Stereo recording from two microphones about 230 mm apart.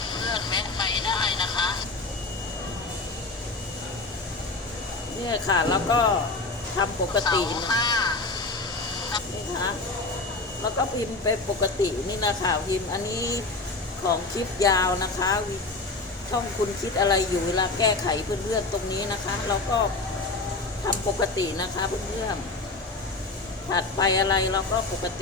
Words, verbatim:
เลือดแวะไปได้นะคะเนี่ยค่ะแล้วก็ทำปกตินะนี่ค่ะแล้วก็พิมพ์เป็นปกตินี่นะคะพิมพ์อันนี้ของคลิปยาวนะคะช่องคุณคิดอะไรอยู่เวลาแก้ไขเพื่อนๆตรงนี้นะคะเราก็ทำปกตินะคะเพื่อนๆถัดไปอะไรเราก็ปกติ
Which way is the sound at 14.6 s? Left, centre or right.
Centre.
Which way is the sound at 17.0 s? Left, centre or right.
Centre.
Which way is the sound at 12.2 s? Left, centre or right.
Centre.